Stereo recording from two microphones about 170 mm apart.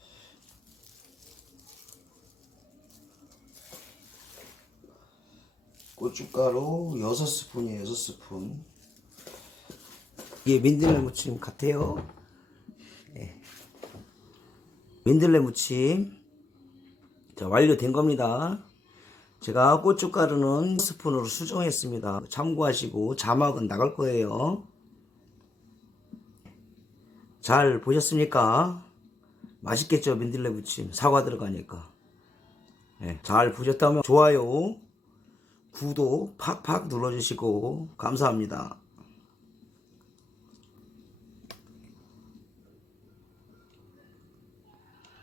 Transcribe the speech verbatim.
고춧가루 여섯 스푼이에요. 여섯 스푼. 이게 민들레 무침 같아요. 네. 민들레 무침 자, 완료된 겁니다. 제가 고춧가루는 스푼으로 수정했습니다. 참고하시고 자막은 나갈 거예요. 잘 보셨습니까? 맛있겠죠? 민들레 무침 사과 들어가니까. 네. 잘 보셨다면 좋아요 구독 팍팍 눌러주시고 감사합니다.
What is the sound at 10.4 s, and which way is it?
Speech, 35° left (ahead or behind).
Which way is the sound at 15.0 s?
15° left (ahead or behind).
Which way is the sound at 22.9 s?
Centre (ahead or behind).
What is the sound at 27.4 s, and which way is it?
Speech, 15° left (ahead or behind).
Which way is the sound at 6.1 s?
20° left (ahead or behind).